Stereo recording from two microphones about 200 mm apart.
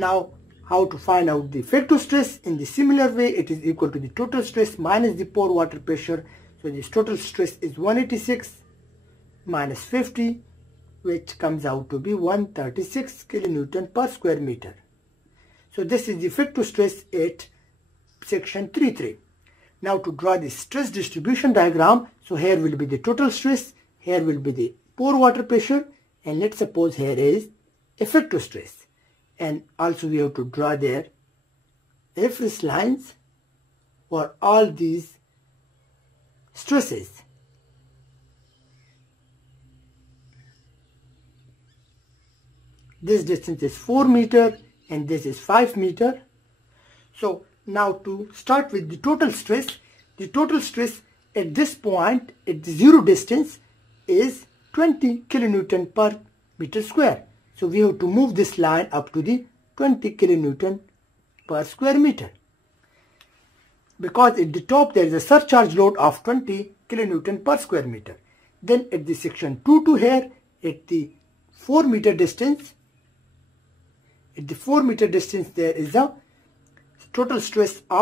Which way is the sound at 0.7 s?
20° left (ahead or behind).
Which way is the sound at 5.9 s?
10° left (ahead or behind).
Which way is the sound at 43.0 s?
15° left (ahead or behind).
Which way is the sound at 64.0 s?
10° left (ahead or behind).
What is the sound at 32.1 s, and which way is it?
Speech, 25° left (ahead or behind).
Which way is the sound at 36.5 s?
15° left (ahead or behind).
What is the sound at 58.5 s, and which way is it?
Speech, 20° left (ahead or behind).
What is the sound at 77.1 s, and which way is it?
Speech, 10° left (ahead or behind).